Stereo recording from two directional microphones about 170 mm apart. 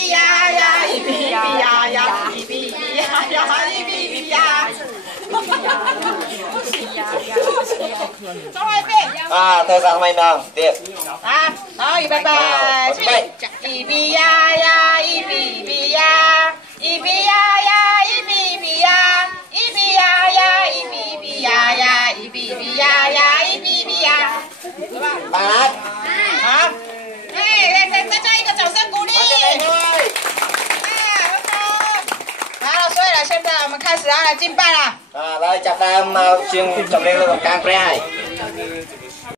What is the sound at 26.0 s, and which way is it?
Music, 45° left (ahead or behind).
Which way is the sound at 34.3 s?
5° left (ahead or behind).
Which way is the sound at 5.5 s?
30° right (ahead or behind).